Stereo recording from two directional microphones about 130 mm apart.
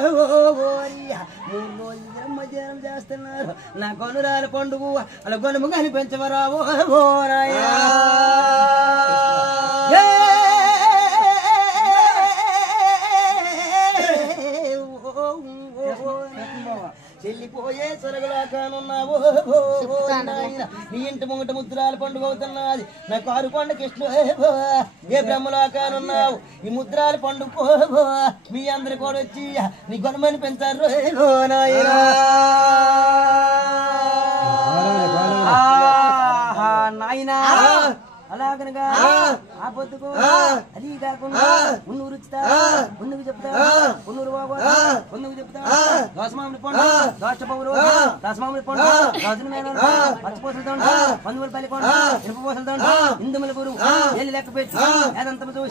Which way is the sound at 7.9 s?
50° right (ahead or behind).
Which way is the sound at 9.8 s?
30° right (ahead or behind).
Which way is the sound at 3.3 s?
25° right (ahead or behind).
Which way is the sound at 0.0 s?
20° right (ahead or behind).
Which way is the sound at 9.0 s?
45° right (ahead or behind).